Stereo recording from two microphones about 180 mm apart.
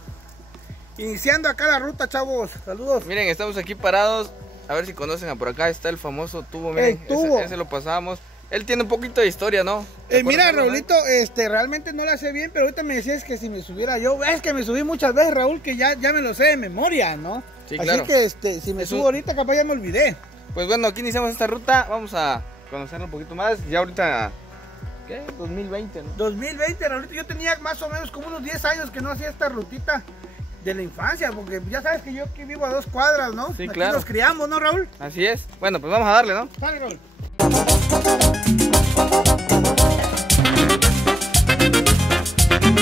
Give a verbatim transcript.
Iniciando acá la ruta, chavos. Saludos. Miren, estamos aquí parados. A ver si conocen a por acá. Está el famoso tubo. Miren, el tubo. Ese, ese lo pasamos. Él tiene un poquito de historia, ¿no? Eh, mira, Raulito, este, realmente no la sé bien, pero ahorita me decías que si me subiera yo, es que me subí muchas veces, Raúl, que ya, ya me lo sé de memoria, ¿no? Sí, así claro. que este, si me Eso... subo ahorita, capaz ya me olvidé. Pues bueno, aquí iniciamos esta ruta, vamos a conocerlo un poquito más. Ya ahorita, ¿qué? dos mil veinte, ¿no? dos mil veinte, Raulito, yo tenía más o menos como unos diez años que no hacía esta rutita de la infancia, porque ya sabes que yo aquí vivo a dos cuadras, ¿no? Sí, aquí claro. Nos criamos, ¿no, Raúl? Así es. Bueno, pues vamos a darle, ¿no? Dale, Raúl.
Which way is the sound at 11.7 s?
50° left (ahead or behind).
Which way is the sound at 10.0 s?
70° right (ahead or behind).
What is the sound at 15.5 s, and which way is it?
Speech, 50° left (ahead or behind).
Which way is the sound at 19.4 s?
40° left (ahead or behind).